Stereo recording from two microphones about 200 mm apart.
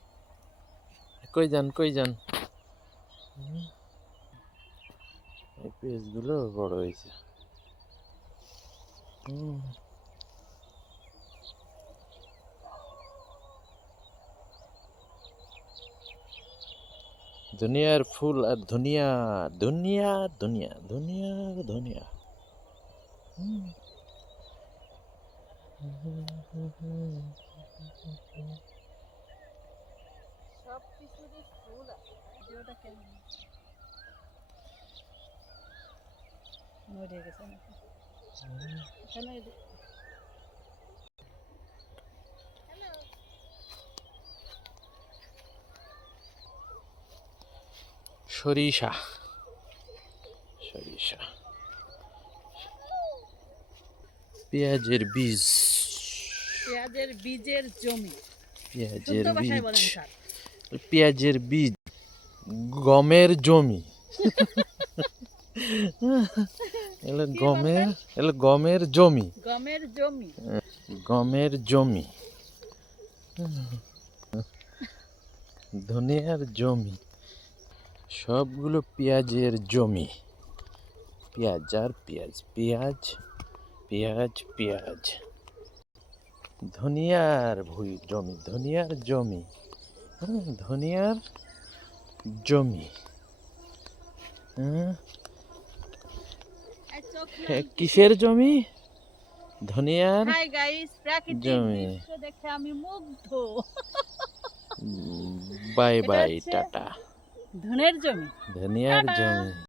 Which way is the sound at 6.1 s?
5° right (ahead or behind).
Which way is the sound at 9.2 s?
5° left (ahead or behind).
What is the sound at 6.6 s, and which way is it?
Speech, centre (ahead or behind).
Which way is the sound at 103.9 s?
5° right (ahead or behind).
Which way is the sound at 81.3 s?
10° left (ahead or behind).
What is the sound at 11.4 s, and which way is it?
Bird, 30° right (ahead or behind).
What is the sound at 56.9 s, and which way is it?
Speech, 45° left (ahead or behind).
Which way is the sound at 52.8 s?
50° right (ahead or behind).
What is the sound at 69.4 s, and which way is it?
Speech, 55° right (ahead or behind).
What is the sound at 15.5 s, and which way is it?
Bird, 55° right (ahead or behind).